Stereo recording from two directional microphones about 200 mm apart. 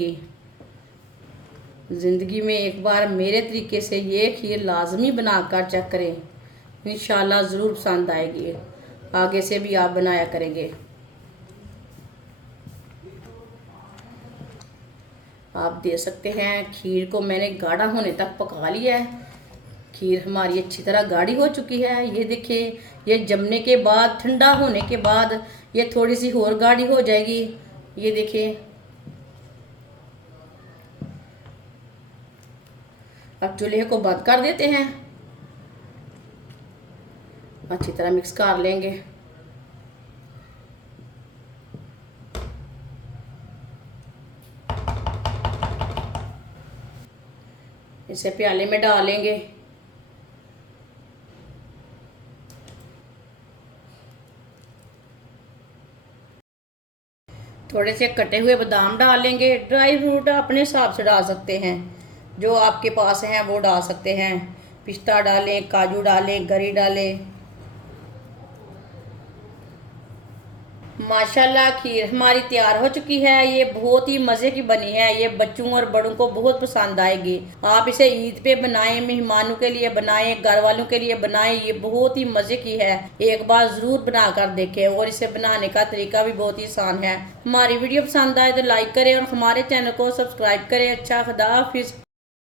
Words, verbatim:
ज़िंदगी में एक बार मेरे तरीके से ये खीर लाजमी बनाकर चेक करें, इंशाल्लाह ज़रूर पसंद आएगी। आगे से भी आप बनाया करेंगे। आप देख सकते हैं खीर को मैंने गाढ़ा होने तक पका लिया है। खीर हमारी अच्छी तरह गाढ़ी हो चुकी है। ये देखिए, ये जमने के बाद, ठंडा होने के बाद ये थोड़ी सी और गाढ़ी हो जाएगी। ये देखिए, अब चूल्हे को बंद कर देते हैं। अच्छी तरह मिक्स कर लेंगे। इसे प्याले में डालेंगे। थोड़े से कटे हुए बादाम डालेंगे। ड्राई फ्रूट अपने हिसाब से डाल सकते हैं, जो आपके पास हैं वो डाल सकते हैं। पिस्ता डालें, काजू डालें, गरी डालें। माशाल्लाह खीर हमारी तैयार हो चुकी है। ये बहुत ही मज़े की बनी है। ये बच्चों और बड़ों को बहुत पसंद आएगी। आप इसे ईद पे बनाएं, मेहमानों के लिए बनाएं, घर वालों के लिए बनाएं। ये बहुत ही मज़े की है। एक बार ज़रूर बना कर देखें। और इसे बनाने का तरीका भी बहुत ही आसान है। हमारी वीडियो पसंद आए तो लाइक करें और हमारे चैनल को सब्सक्राइब करें। अच्छा, खुदा हाफिज़।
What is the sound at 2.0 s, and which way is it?
Speech, 50° right (ahead or behind).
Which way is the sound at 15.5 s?
50° right (ahead or behind).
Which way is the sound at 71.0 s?
40° right (ahead or behind).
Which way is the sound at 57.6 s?
50° right (ahead or behind).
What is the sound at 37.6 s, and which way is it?
A woman's voice, 50° right (ahead or behind).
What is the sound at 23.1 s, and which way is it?
A woman's voice, 50° right (ahead or behind).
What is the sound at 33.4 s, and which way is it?
A woman's voice, 50° right (ahead or behind).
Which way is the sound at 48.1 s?
50° right (ahead or behind).